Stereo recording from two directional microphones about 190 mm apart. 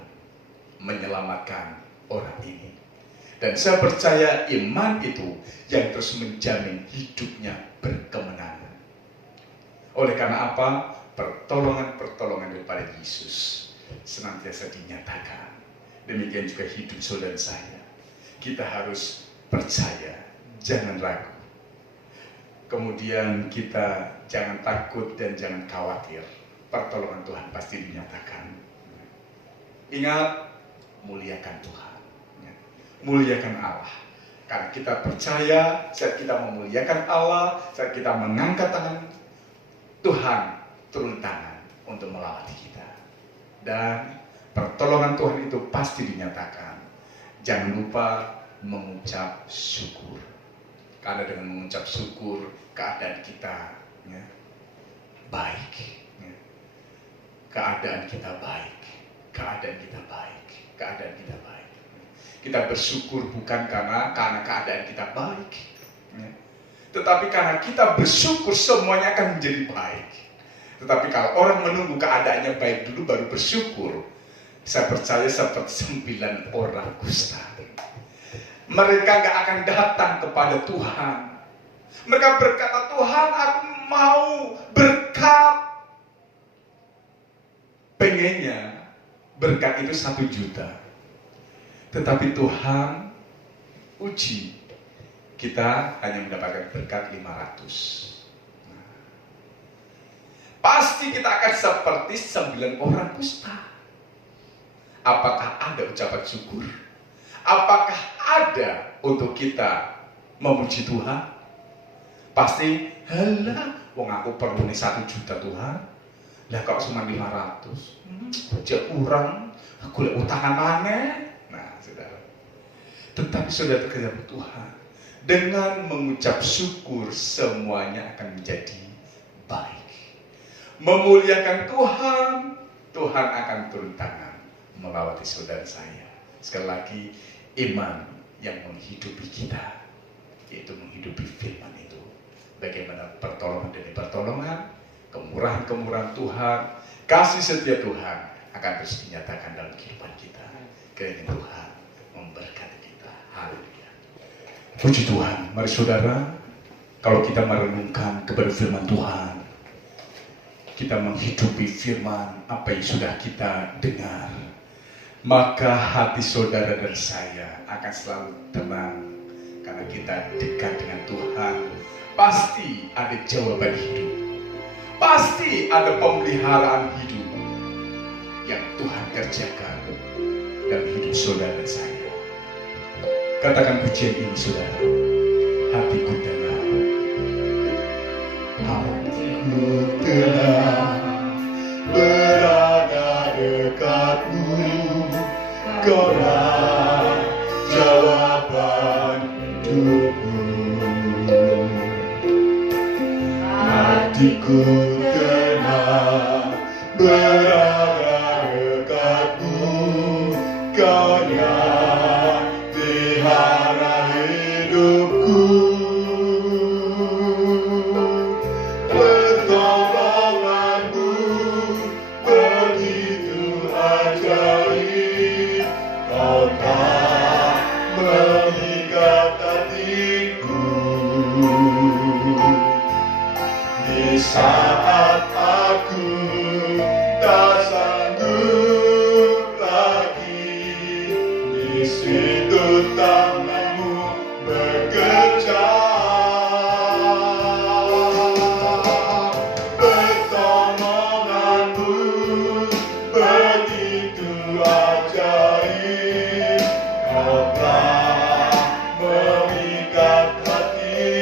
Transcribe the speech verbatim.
menyelamatkan orang ini. Dan saya percaya iman itu yang terus menjamin hidupnya berkemenangan. Oleh karena apa? Pertolongan-pertolongan daripada Yesus senantiasa dinyatakan. Demikian juga hidup saudara saya. Kita harus percaya, jangan ragu. Kemudian kita jangan takut dan jangan khawatir. Pertolongan Tuhan pasti dinyatakan. Ingat, muliakan Tuhan. Muliakan Allah. Karena kita percaya, saat kita memuliakan Allah, saat kita mengangkat tangan, Tuhan turun tangan untuk melawati kita. Dan pertolongan Tuhan itu pasti dinyatakan. Jangan lupa mengucap syukur. Karena dengan mengucap syukur, keadaan kita ya, baik. Ya. Keadaan kita baik. Keadaan kita baik. Keadaan kita baik. Kita bersyukur bukan karena karena keadaan kita baik. Ya. Tetapi karena kita bersyukur semuanya akan menjadi baik. Tetapi kalau orang menunggu keadaannya baik dulu baru bersyukur, saya percaya seperti sembilan orang kusta. Mereka gak akan datang kepada Tuhan. Mereka berkata, Tuhan aku mau berkat. Pengennya berkat itu satu juta. Tetapi Tuhan uji, kita hanya mendapatkan berkat lima ratus. Nah, pasti kita akan seperti sembilan orang kusta. Apakah ada ucapan syukur? Apakah ada untuk kita memuji Tuhan? Pasti, halah, wong aku perlu nih satu juta Tuhan. Lah kok cuma lima ratus? Hmm, aja kurang, aku lihat utangan mana? Nah, saudara. Tetapi saudara terkejar Tuhan. Dengan mengucap syukur, semuanya akan menjadi baik. Memuliakan Tuhan, Tuhan akan turun tangan melawati saudara saya. Sekali lagi, iman yang menghidupi kita, yaitu menghidupi firman itu. Bagaimana pertolongan demi pertolongan, kemurahan-kemurahan Tuhan, kasih setia Tuhan akan terus dinyatakan dalam kehidupan kita. Kiranya Tuhan memberkati kita. Haleluya. Puji Tuhan. Mari saudara, kalau kita merenungkan kepada firman Tuhan, kita menghidupi firman apa yang sudah kita dengar, maka hati saudara dan saya akan selalu tenang. Karena kita dekat dengan Tuhan, pasti ada jawaban hidup. Pasti ada pemeliharaan hidup yang Tuhan kerjakan dalam hidup saudara dan saya. Katakan pujian ini saudara. Hatiku tenang. Hatiku tenang berada dekatmu. Kaulah jawaban hidupku. Hatiku tenang berada dekatmu. Kaunya pelihara hidupku. Pertolonganmu begitu ajaib. Kau tak mengikat hatiku. Di saat aku tak sanggup lagi, di situ tanganmu bekerja. Pertolonganmu begitu ajaib. Kau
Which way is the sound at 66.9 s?
20° left (ahead or behind).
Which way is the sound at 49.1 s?
20° left (ahead or behind).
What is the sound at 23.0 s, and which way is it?
Speech, 20° left (ahead or behind).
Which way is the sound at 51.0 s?
20° left (ahead or behind).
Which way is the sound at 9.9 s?
20° left (ahead or behind).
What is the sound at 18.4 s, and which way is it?
Speech, 20° left (ahead or behind).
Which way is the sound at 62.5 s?
15° left (ahead or behind).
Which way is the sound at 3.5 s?
20° left (ahead or behind).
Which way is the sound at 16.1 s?
20° left (ahead or behind).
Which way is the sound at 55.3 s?
20° left (ahead or behind).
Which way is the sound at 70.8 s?
20° left (ahead or behind).